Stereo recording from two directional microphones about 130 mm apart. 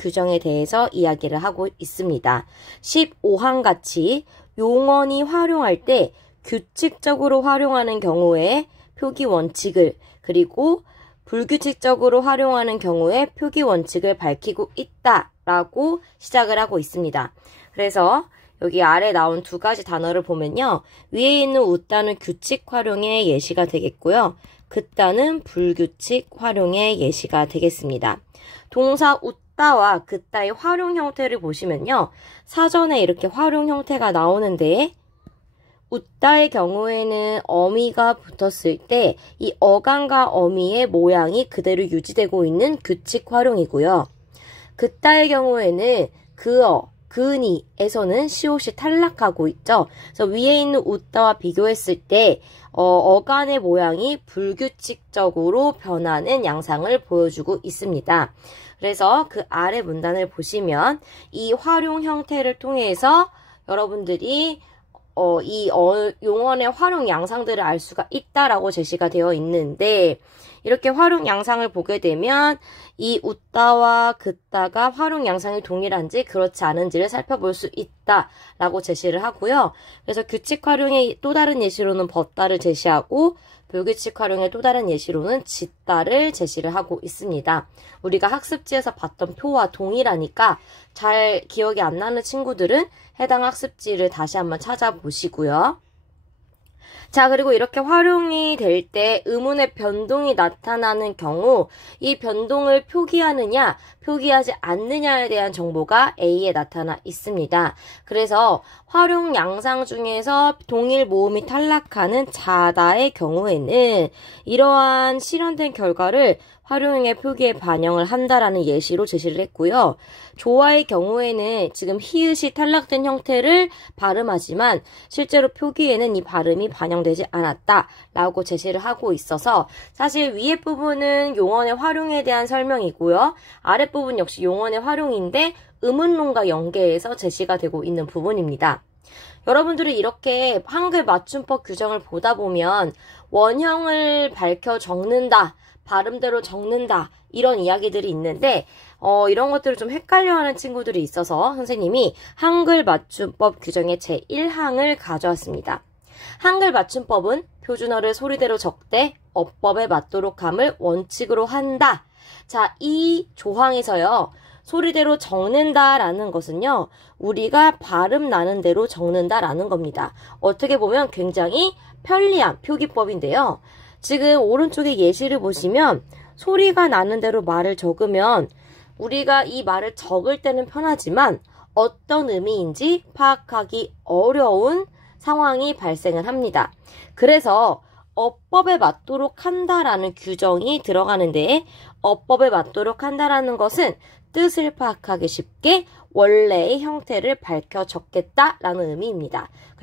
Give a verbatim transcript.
규정에 대해서 이야기를 하고 있습니다. 십오 항 같이 용언이 활용할 때 규칙적으로 활용하는 경우에 표기 원칙을, 그리고 불규칙적으로 활용하는 경우에 표기 원칙을 밝히고 있다라고 시작을 하고 있습니다. 그래서 여기 아래 나온 두 가지 단어를 보면요. 위에 있는 우따는 규칙 활용의 예시가 되겠고요. 그따는 불규칙 활용의 예시가 되겠습니다. 동사 우따와 그따의 활용 형태를 보시면요. 사전에 이렇게 활용 형태가 나오는데 우따의 경우에는 어미가 붙었을 때 이 어간과 어미의 모양이 그대로 유지되고 있는 규칙 활용이고요. 그따의 경우에는 그어, 그니에서는 시옷이 탈락하고 있죠. 그래서 위에 있는 우따와 비교했을 때 어, 어간의 모양이 불규칙적으로 변하는 양상을 보여주고 있습니다. 그래서 그 아래 문단을 보시면 이 활용 형태를 통해서 여러분들이 어, 이 어, 용언의 활용 양상들을 알 수가 있다라고 제시가 되어 있는데, 이렇게 활용 양상을 보게 되면 이 우따와 그따가 활용 양상이 동일한지 그렇지 않은지를 살펴볼 수 있다라고 제시를 하고요. 그래서 규칙 활용의 또 다른 예시로는 벗다를 제시하고 불규칙 활용의 또 다른 예시로는 짓다를 제시를 하고 있습니다. 우리가 학습지에서 봤던 표와 동일하니까 잘 기억이 안 나는 친구들은 해당 학습지를 다시 한번 찾아보시고요. 자, 그리고 이렇게 활용이 될 때 의문의 변동이 나타나는 경우 이 변동을 표기하느냐 표기하지 않느냐에 대한 정보가 A에 나타나 있습니다. 그래서 활용 양상 중에서 동일 모음이 탈락하는 자다의 경우에는 이러한 실현된 결과를 활용의 표기에 반영을 한다라는 예시로 제시를 했고요. 조화의 경우에는 지금 히읗이 탈락된 형태를 발음하지만 실제로 표기에는 이 발음이 반영되지 않았다라고 제시를 하고 있어서 사실 위에 부분은 용언의 활용에 대한 설명이고요. 아랫부분 역시 용언의 활용인데 의문론과 연계해서 제시가 되고 있는 부분입니다. 여러분들이 이렇게 한글 맞춤법 규정을 보다 보면 원형을 밝혀 적는다, 발음대로 적는다 이런 이야기들이 있는데 어, 이런 것들을 좀 헷갈려하는 친구들이 있어서 선생님이 한글 맞춤법 규정의 제일 항을 가져왔습니다. 한글 맞춤법은 표준어를 소리대로 적되 어법에 맞도록 함을 원칙으로 한다. 자, 이 조항에서요. 소리대로 적는다라는 것은요. 우리가 발음 나는 대로 적는다라는 겁니다. 어떻게 보면 굉장히 편리한 표기법인데요. 지금 오른쪽에 예시를 보시면 소리가 나는 대로 말을 적으면 우리가 이 말을 적을 때는 편하지만 어떤 의미인지 파악하기 어려운 상황이 발생을 합니다. 그래서 어법에 맞도록 한다라는 규정이 들어가는데 어법에 맞도록 한다라는 것은 뜻을 파악하기 쉽게 원래의 형태를 밝혀 적겠다라는 의미입니다.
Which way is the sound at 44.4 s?
25° left (ahead or behind).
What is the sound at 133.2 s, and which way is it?
A woman's voice, 15° left (ahead or behind).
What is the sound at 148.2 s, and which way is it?
A woman's voice, 20° left (ahead or behind).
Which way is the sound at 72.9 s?
30° left (ahead or behind).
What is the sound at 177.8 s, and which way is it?
Speech, 20° left (ahead or behind).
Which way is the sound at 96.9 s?
25° left (ahead or behind).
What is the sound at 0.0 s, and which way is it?
Speech, 30° left (ahead or behind).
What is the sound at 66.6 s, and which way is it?
Speech, 30° left (ahead or behind).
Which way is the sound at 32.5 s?
35° left (ahead or behind).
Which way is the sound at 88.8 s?
25° left (ahead or behind).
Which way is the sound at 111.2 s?
45° left (ahead or behind).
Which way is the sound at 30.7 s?
5° left (ahead or behind).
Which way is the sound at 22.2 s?
40° left (ahead or behind).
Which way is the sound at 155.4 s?
20° left (ahead or behind).